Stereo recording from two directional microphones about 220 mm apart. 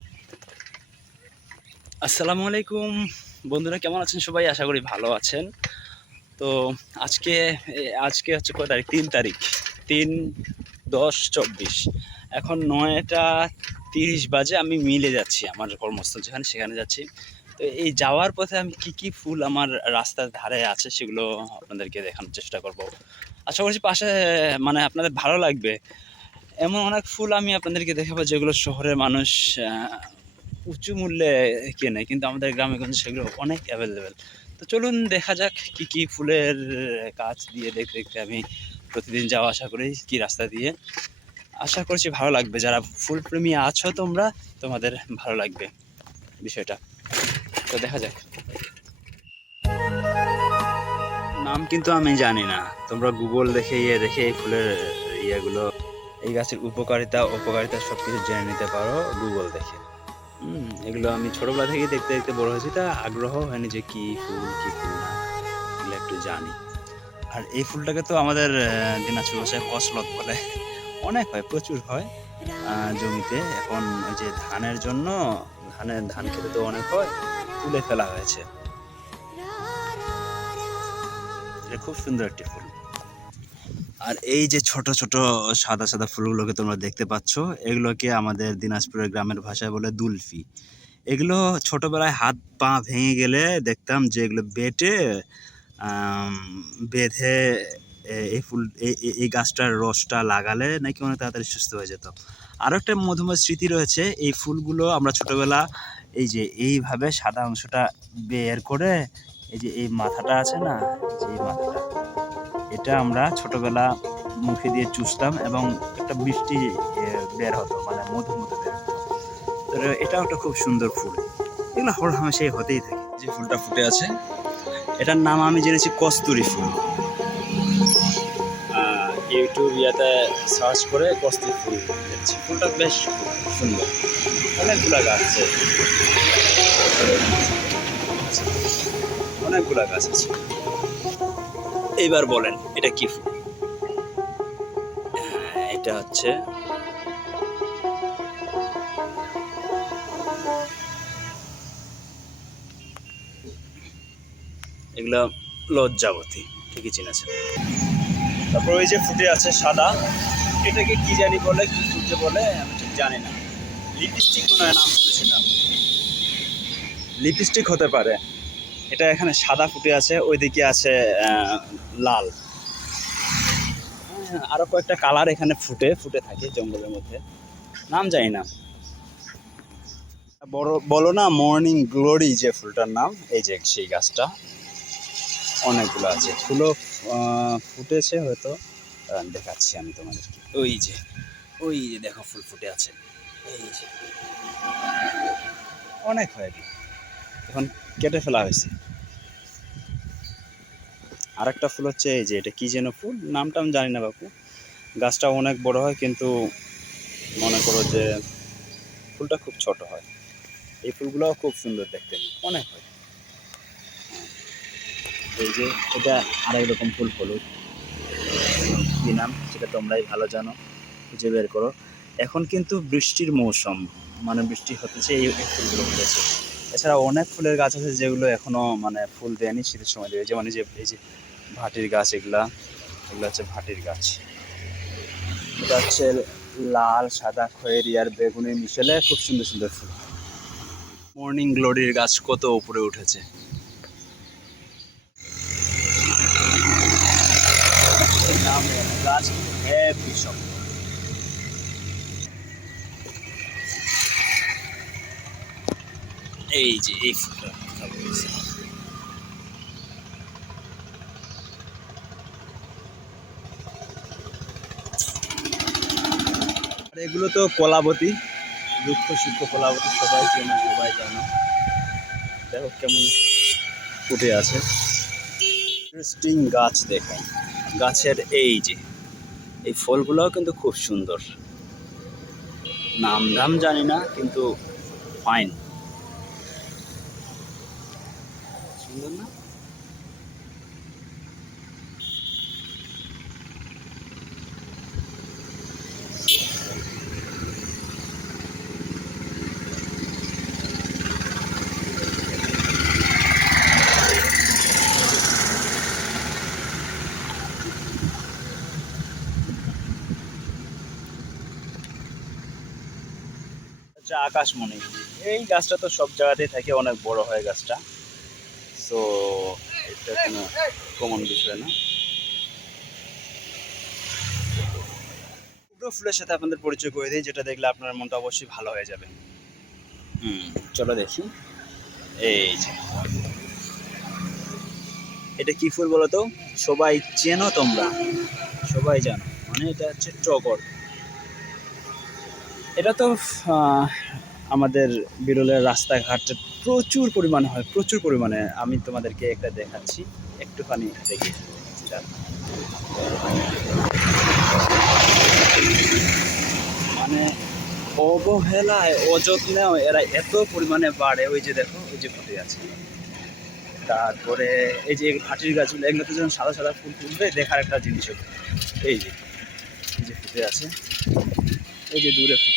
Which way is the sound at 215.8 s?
25° right (ahead or behind).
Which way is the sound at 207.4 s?
Centre (ahead or behind).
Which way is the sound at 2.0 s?
5° left (ahead or behind).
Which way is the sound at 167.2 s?
15° right (ahead or behind).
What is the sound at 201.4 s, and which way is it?
Speech, 5° left (ahead or behind).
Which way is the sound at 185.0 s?
35° left (ahead or behind).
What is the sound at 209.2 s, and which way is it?
Speech, centre (ahead or behind).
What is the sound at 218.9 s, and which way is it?
Speech, 20° right (ahead or behind).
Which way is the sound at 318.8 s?
10° left (ahead or behind).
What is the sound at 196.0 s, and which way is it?
Speech, centre (ahead or behind).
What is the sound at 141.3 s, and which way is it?
Music, 10° right (ahead or behind).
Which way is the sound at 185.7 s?
10° left (ahead or behind).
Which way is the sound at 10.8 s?
Centre (ahead or behind).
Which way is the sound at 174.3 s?
10° left (ahead or behind).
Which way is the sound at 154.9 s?
Centre (ahead or behind).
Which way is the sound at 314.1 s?
5° left (ahead or behind).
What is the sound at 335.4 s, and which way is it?
Speech, 5° left (ahead or behind).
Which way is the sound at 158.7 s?
5° left (ahead or behind).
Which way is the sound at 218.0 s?
30° right (ahead or behind).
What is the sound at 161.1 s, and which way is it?
Speech, 5° left (ahead or behind).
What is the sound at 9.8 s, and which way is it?
Mechanisms, centre (ahead or behind).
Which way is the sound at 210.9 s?
10° left (ahead or behind).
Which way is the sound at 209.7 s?
5° right (ahead or behind).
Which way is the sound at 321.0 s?
5° left (ahead or behind).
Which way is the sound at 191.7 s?
5° right (ahead or behind).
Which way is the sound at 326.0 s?
Centre (ahead or behind).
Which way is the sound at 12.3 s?
Centre (ahead or behind).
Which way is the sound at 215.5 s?
5° right (ahead or behind).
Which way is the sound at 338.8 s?
Centre (ahead or behind).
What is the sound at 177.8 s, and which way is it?
Speech, centre (ahead or behind).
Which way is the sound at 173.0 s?
35° right (ahead or behind).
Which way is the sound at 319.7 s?
30° left (ahead or behind).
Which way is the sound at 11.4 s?
20° right (ahead or behind).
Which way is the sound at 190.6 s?
5° left (ahead or behind).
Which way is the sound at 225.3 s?
35° right (ahead or behind).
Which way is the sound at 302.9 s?
40° left (ahead or behind).